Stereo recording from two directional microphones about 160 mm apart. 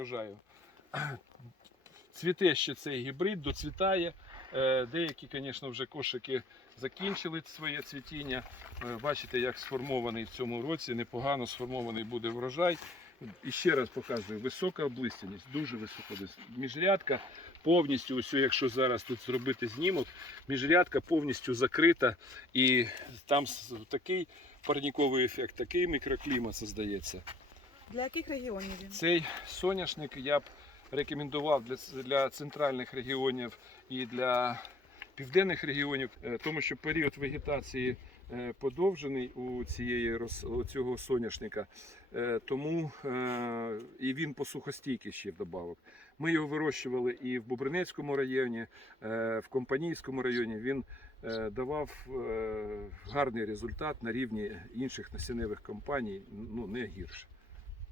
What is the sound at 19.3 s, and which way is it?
Speech, 20° right (ahead or behind).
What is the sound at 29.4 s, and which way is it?
Speech, 20° right (ahead or behind).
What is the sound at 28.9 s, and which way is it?
Speech, 35° right (ahead or behind).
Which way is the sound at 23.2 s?
45° right (ahead or behind).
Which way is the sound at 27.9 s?
30° left (ahead or behind).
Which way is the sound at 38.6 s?
10° right (ahead or behind).